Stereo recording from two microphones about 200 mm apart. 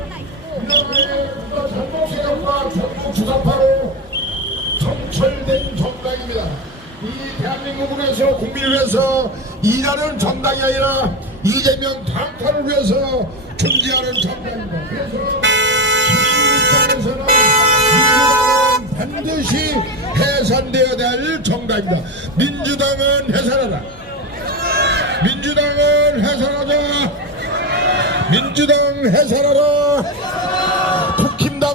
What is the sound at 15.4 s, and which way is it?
Vehicle, 65° right (ahead or behind).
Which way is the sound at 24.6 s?
50° right (ahead or behind).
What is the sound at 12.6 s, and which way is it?
A man's voice, 50° right (ahead or behind).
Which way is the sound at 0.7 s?
55° right (ahead or behind).